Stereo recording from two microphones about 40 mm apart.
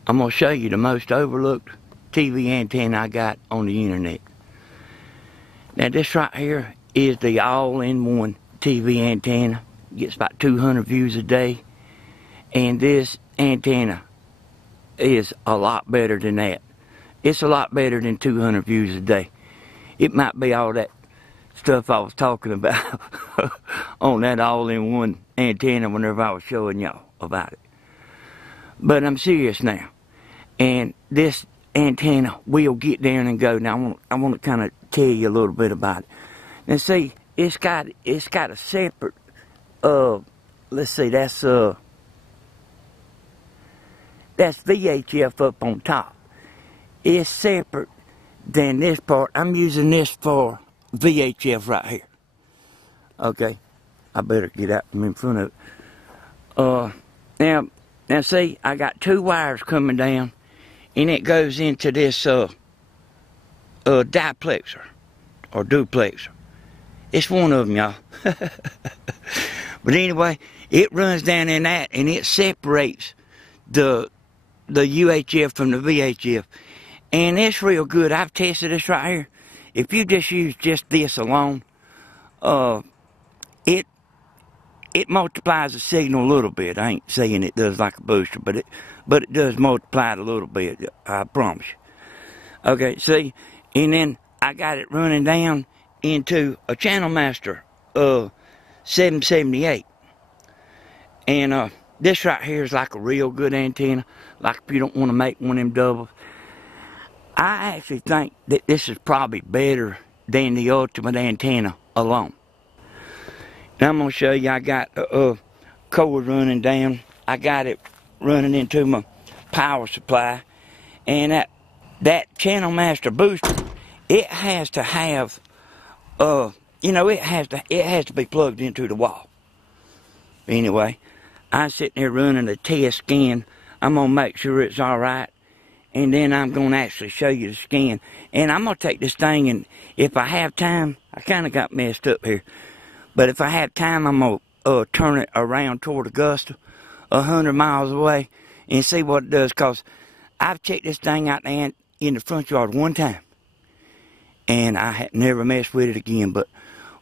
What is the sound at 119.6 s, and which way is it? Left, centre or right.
Speech, right.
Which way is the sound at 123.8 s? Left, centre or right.
Right.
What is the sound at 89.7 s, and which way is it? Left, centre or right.
Speech, right.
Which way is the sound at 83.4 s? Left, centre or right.
Right.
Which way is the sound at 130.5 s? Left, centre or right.
Right.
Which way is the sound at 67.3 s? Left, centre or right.
Centre.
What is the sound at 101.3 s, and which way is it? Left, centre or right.
Speech, centre.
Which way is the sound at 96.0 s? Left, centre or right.
Centre.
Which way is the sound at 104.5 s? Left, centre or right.
Right.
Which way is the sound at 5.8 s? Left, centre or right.
Centre.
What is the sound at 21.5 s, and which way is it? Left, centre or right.
Speech, right.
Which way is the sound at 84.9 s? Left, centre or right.
Right.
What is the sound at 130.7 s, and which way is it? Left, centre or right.
Speech, right.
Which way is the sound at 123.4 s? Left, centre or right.
Right.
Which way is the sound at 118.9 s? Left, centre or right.
Right.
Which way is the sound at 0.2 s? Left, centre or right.
Centre.